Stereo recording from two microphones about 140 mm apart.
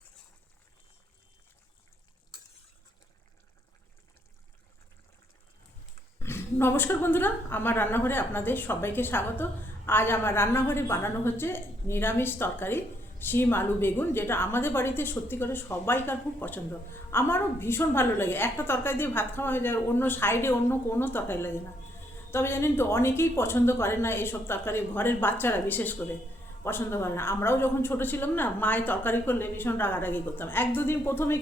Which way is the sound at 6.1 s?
15° left (ahead or behind).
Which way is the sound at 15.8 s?
15° left (ahead or behind).